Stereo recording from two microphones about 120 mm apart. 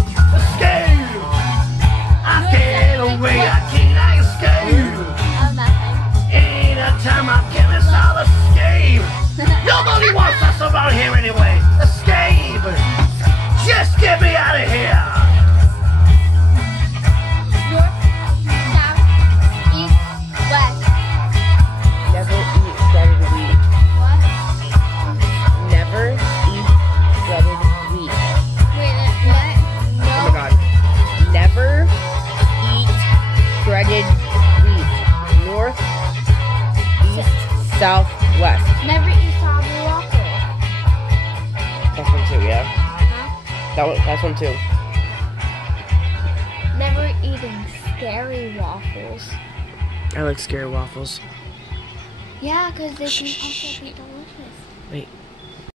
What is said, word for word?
Escape! I can't get away, I can't escape. Anytime I get this, I'll escape. Nobody wants us around here anyway. Escape! Just get me out of here! North, south, east, west. Never eat shredded wheat. What? Never eat shredded wheat. Wait, what? No. Oh my god. Never eat shredded wheat. North, east, south, west. Never eat strawberry waffle. That's one too, yeah. Huh? That one, that's one too. Never eating scary waffles. I like scary waffles. Yeah, because they can also be delicious. Wait.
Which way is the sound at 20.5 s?
35° right (ahead or behind).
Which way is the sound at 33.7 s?
20° right (ahead or behind).